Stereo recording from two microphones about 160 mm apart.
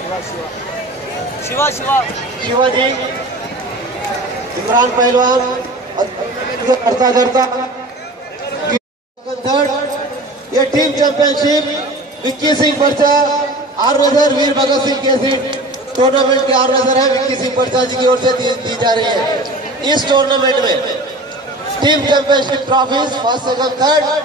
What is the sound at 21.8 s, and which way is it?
A man's voice, 30° right (ahead or behind).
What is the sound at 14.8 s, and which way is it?
A man's voice, 30° right (ahead or behind).